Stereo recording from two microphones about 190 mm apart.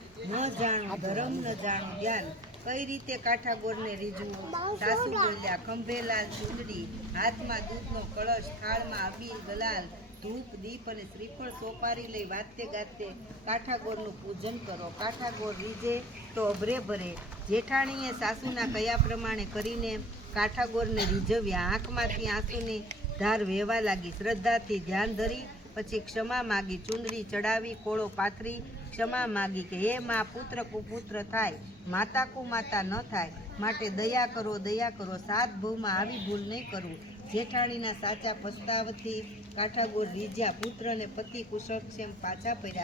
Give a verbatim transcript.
ન જાણું ધર્મ ન જાણું જ્ઞાન, કઈ રીતે કાંઠા ગોરને રીઝવું. સાસુ બોલ્યા ખંભેલાલ ચૂંદડી, હાથમાં દૂધનો કળશ, થાળમાં અબીર ગલાલ, ધૂપ દીપ અને શ્રીફળ સોપારી લઈ વાતે ગાતે કાંઠાગોરનું પૂજન કરો. કાંઠાગોર રીઝે તો અભરે ભરે. જેઠાણીએ સાસુના કયા પ્રમાણે કરીને કાંઠાગોરને રીઝવ્યા. આંખમાંથી આંસુની ધાર વહેવા લાગી. શ્રદ્ધાથી ધ્યાન ધરી પછી ક્ષમા માગી. ચૂંદડી ચડાવી કોળો પાથરી ક્ષમા માગી કે હે મા, પુત્ર કુપુત્ર થાય, માતા કુમાતા ન થાય, માટે દયા કરો દયા કરો. સાત ભવમાં આવી ભૂલ નહીં કરું. જેઠાણીના સાચા પસ્તાવથી કાંઠાગોર રીઝ્યા. પુત્ર અને પતિ કુશળક્ષેમ પાછા ફર્યા.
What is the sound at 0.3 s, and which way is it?
Speech, 40° right (ahead or behind).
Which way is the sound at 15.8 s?
10° right (ahead or behind).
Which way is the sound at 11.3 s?
45° right (ahead or behind).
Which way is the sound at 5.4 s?
50° right (ahead or behind).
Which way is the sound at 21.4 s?
Centre (ahead or behind).